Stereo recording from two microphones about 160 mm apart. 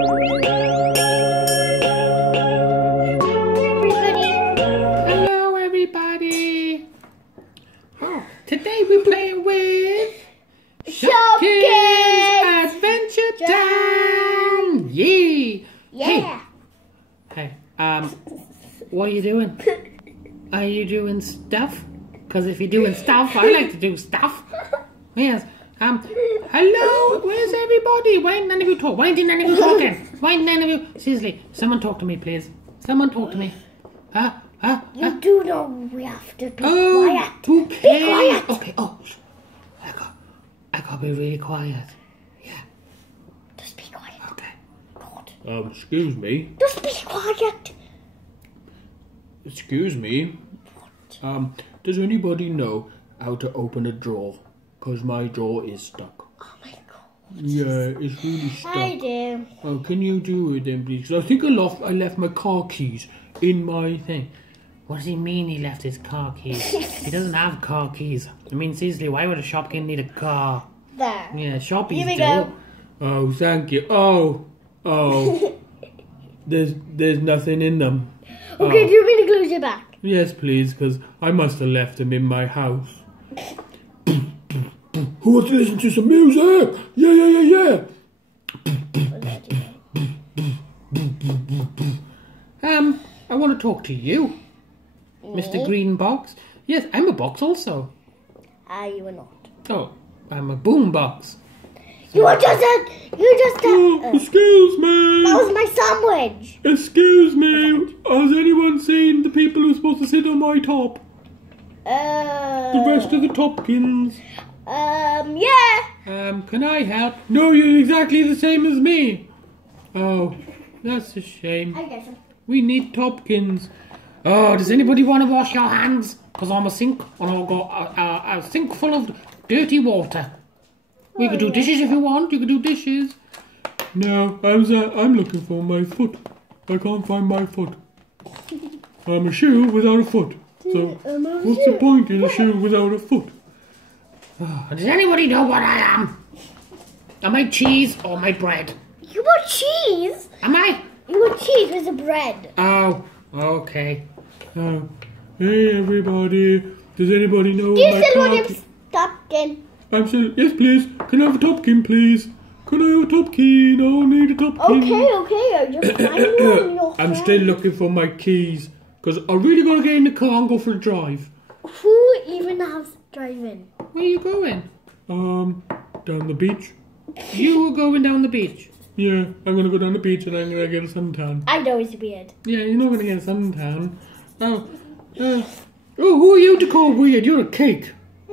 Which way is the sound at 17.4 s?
55° right (ahead or behind).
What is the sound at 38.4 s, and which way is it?
Speech, 55° right (ahead or behind).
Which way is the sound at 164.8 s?
25° left (ahead or behind).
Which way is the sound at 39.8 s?
55° right (ahead or behind).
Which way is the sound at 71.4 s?
60° right (ahead or behind).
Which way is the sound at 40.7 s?
55° right (ahead or behind).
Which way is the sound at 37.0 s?
10° left (ahead or behind).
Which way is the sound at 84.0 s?
55° right (ahead or behind).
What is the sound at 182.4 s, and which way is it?
Speech, 65° right (ahead or behind).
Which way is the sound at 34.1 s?
60° right (ahead or behind).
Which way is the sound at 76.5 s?
55° right (ahead or behind).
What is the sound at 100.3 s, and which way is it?
Speech, 55° right (ahead or behind).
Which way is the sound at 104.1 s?
55° right (ahead or behind).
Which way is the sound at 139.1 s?
60° right (ahead or behind).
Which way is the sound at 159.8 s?
60° right (ahead or behind).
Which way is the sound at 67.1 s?
55° right (ahead or behind).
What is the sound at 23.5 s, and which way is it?
A woman's voice, 55° right (ahead or behind).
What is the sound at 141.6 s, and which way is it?
Speech, 60° right (ahead or behind).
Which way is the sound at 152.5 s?
55° right (ahead or behind).